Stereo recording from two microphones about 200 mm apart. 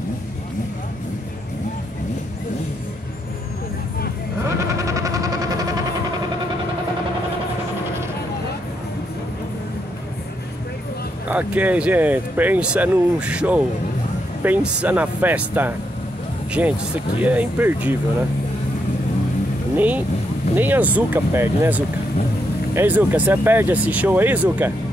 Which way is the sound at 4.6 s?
15° right (ahead or behind).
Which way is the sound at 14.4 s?
5° right (ahead or behind).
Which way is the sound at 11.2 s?
5° right (ahead or behind).